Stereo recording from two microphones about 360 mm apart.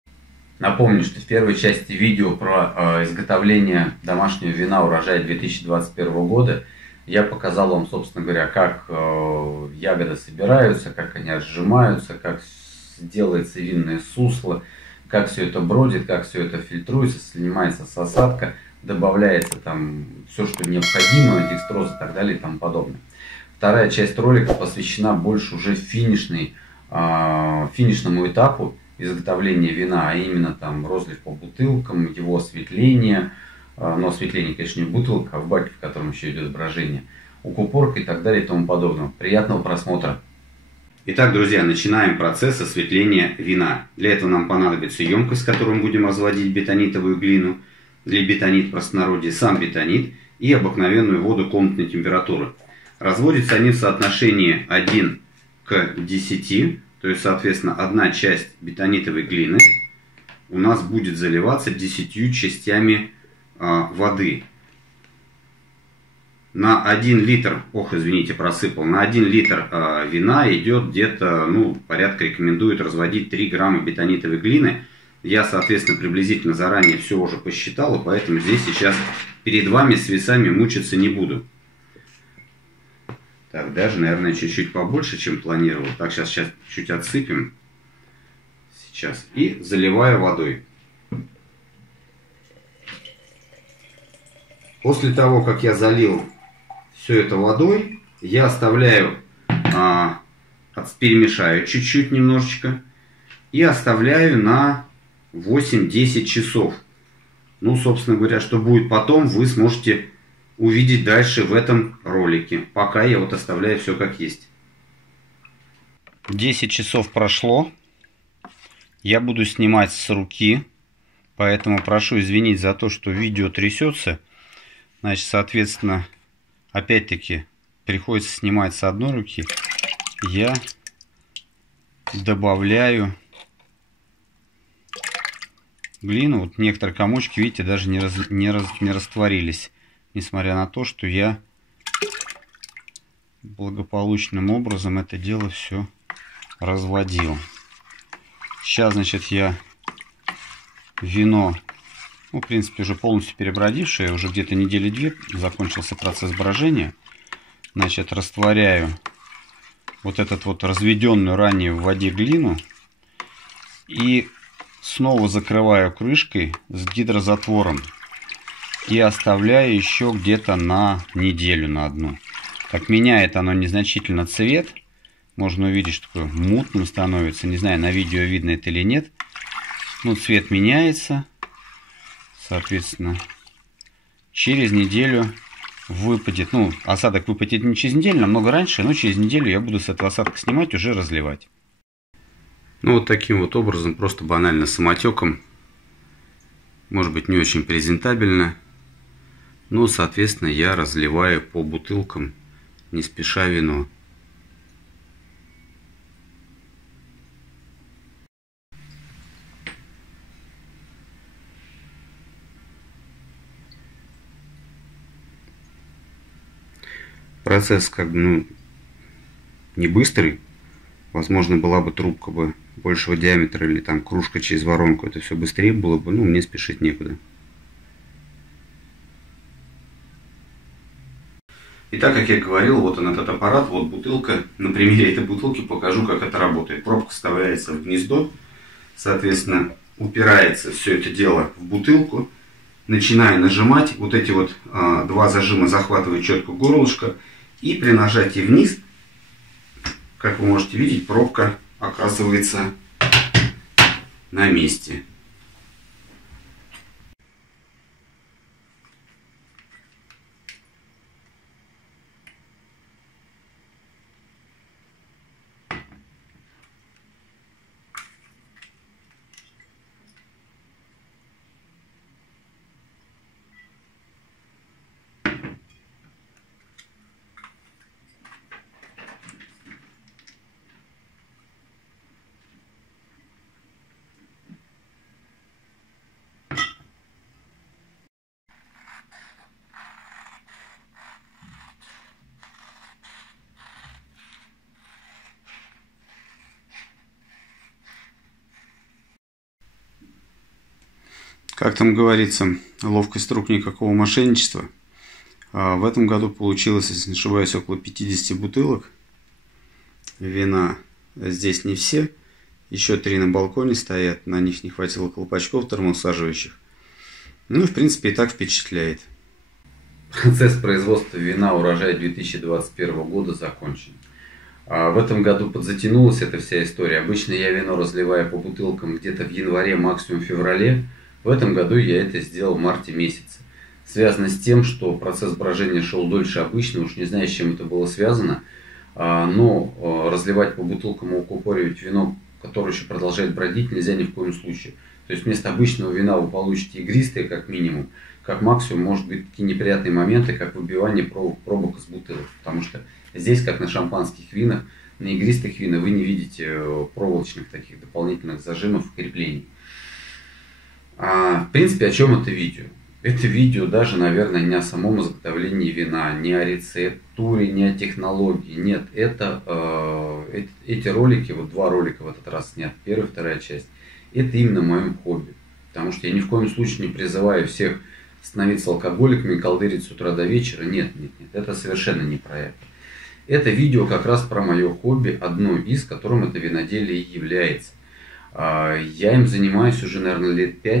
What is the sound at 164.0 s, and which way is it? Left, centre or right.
Speech, centre.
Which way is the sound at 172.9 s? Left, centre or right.
Centre.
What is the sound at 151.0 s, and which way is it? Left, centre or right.
Speech, centre.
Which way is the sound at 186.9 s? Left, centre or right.
Centre.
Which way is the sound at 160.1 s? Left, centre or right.
Centre.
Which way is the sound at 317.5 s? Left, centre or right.
Centre.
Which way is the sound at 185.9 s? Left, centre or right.
Right.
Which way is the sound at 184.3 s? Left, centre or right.
Centre.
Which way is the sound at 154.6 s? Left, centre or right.
Centre.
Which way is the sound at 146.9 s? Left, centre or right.
Centre.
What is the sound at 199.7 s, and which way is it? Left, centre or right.
Speech, centre.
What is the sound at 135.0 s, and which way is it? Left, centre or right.
Drip, centre.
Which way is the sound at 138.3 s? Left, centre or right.
Centre.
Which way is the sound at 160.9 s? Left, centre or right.
Centre.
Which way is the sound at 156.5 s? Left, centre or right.
Centre.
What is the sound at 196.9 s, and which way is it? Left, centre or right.
Speech, centre.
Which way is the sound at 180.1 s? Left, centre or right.
Centre.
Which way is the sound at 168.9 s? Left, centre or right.
Centre.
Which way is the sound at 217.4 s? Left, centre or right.
Centre.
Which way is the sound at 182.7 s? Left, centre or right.
Centre.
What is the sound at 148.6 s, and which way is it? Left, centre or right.
Speech, centre.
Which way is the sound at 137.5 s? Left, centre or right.
Centre.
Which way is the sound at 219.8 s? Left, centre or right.
Centre.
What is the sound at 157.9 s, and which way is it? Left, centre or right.
Speech, centre.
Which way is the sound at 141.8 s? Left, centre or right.
Centre.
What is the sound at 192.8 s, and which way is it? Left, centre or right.
Speech, centre.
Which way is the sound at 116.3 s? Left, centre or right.
Centre.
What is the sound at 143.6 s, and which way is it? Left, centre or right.
Speech, centre.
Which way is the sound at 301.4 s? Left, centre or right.
Centre.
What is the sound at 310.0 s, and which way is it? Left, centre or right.
Speech, centre.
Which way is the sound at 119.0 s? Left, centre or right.
Centre.